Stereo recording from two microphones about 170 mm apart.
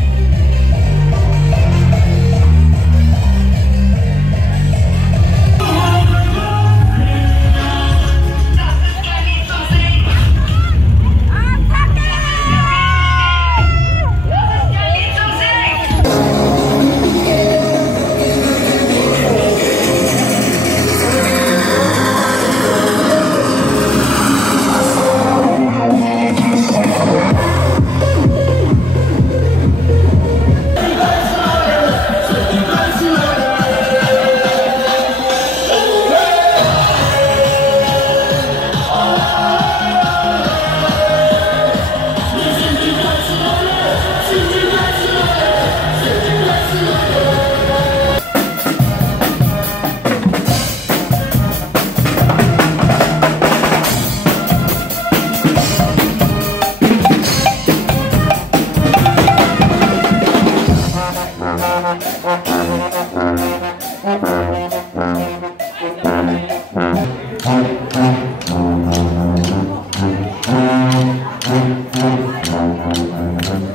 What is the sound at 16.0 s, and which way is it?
Music, 15° left (ahead or behind).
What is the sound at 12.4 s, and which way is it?
Music, 5° left (ahead or behind).